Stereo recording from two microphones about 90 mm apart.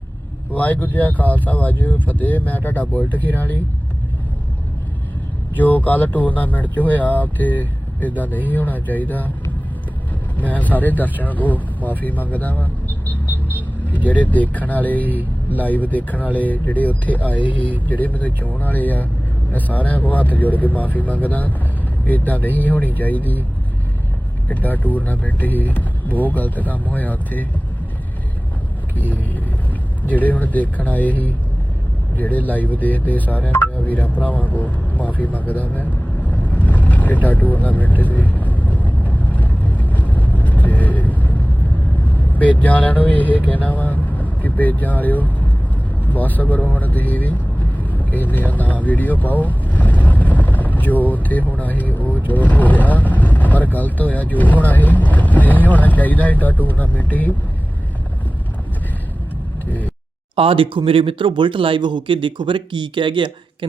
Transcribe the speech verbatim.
ਵਾਹਿਗੁਰੂ ਜੀ ਕਾ ਖਾਲਸਾ ਵਾਹਿਗੁਰੂ ਫਤਿਹ। ਮੈਂ ਤੁਹਾਡਾ ਬੁਲਟ ਖੀਰਾਂ ਵਾਲੀ। ਜੋ ਕੱਲ ਟੂਰਨਾਮੈਂਟ 'ਚ ਹੋਇਆ ਉੱਥੇ ਇੱਦਾਂ ਨਹੀਂ ਹੋਣਾ ਚਾਹੀਦਾ। ਮੈਂ ਸਾਰੇ ਦਰਸ਼ਕਾਂ ਤੋਂ ਮਾਫੀ ਮੰਗਦਾ ਵਾਂ ਜਿਹੜੇ ਦੇਖਣ ਵਾਲੇ ਸੀ, ਲਾਈਵ ਦੇਖਣ ਵਾਲੇ ਜਿਹੜੇ ਉੱਥੇ ਆਏ ਸੀ, ਜਿਹੜੇ ਮੈਨੂੰ ਚਾਹੁਣ ਵਾਲੇ ਆ, ਮੈਂ ਸਾਰਿਆਂ ਕੋਲ ਹੱਥ ਜੋੜ ਕੇ ਮਾਫੀ ਮੰਗਦਾ। ਇੱਦਾਂ ਨਹੀਂ ਹੋਣੀ ਚਾਹੀਦੀ। ਕਿੱਡਾ ਟੂਰਨਾਮੈਂਟ ਸੀ, ਬਹੁਤ ਗਲਤ ਕੰਮ ਹੋਇਆ ਉੱਥੇ ਕਿ ਜਿਹੜੇ ਹੁਣ ਦੇਖਣ ਆਏ ਸੀ, ਜਿਹੜੇ ਲਾਈਵ ਦੇਖਦੇ, ਸਾਰਿਆਂ ਦੇ ਵੀਰਾਂ ਭਰਾਵਾਂ ਕੋਲ ਮਾਫੀ ਮੰਗਦਾ ਮੈਂ। ਕਿੱਡਾ ਟੂਰਨਾਮੈਂਟ ਸੀ ਤੇ ਪੇਜਾਂ ਵਾਲਿਆਂ ਨੂੰ ਵੀ ਇਹ ਕਹਿਣਾ ਵਾ ਕਿ ਪੇਜਾਂ ਵਾਲਿਓ ਬਸ ਕਰੋ ਹੁਣ, ਤੁਸੀਂ ਵੀ ਕਿਸੇ ਨਾ ਵੀਡੀਓ ਪਾਓ। ਜੋ ਉੱਥੇ ਹੋਣਾ ਸੀ ਉਹ ਚਲੋ ਹੋ ਗਿਆ, ਪਰ ਗਲਤ ਹੋਇਆ। ਜੋ ਹੋਣਾ ਸੀ ਨਹੀਂ ਹੋਣਾ ਚਾਹੀਦਾ। ਏਡਾ ਟੂਰਨਾਮੈਂਟ ਸੀ। ਆ ਦੇਖੋ ਮੇਰੇ ਮਿੱਤਰੋ, ਬੁਲਟ ਲਾਈਵ ਹੋ ਕੇ ਦੇਖੋ ਫਿਰ ਕੀ ਕਹਿ ਗਿਆ।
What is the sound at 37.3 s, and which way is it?
Speech, 20° left (ahead or behind).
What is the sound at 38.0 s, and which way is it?
Vehicle, 20° left (ahead or behind).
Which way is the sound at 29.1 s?
20° left (ahead or behind).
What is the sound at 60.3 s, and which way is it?
Speech, 85° right.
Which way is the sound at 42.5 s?
15° left (ahead or behind).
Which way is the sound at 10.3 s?
15° left (ahead or behind).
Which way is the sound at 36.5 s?
15° left (ahead or behind).